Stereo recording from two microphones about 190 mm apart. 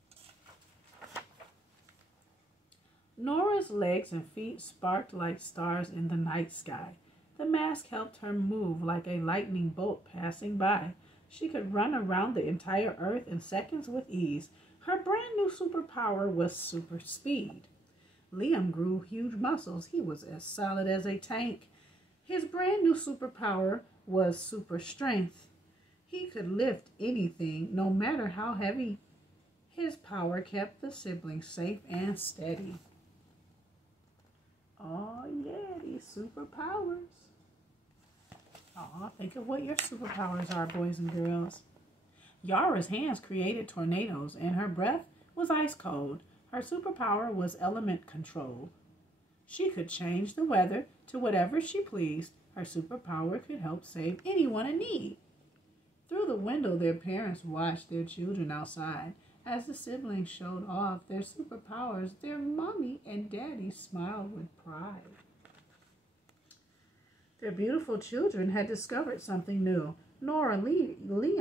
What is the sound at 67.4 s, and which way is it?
Speech, 15° left (ahead or behind).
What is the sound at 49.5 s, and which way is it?
Speech, 5° left (ahead or behind).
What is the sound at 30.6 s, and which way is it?
Speech, 5° left (ahead or behind).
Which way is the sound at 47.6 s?
10° left (ahead or behind).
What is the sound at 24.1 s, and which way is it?
Speech, 5° left (ahead or behind).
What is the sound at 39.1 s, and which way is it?
Speech, 10° left (ahead or behind).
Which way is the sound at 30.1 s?
25° left (ahead or behind).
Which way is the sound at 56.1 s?
10° left (ahead or behind).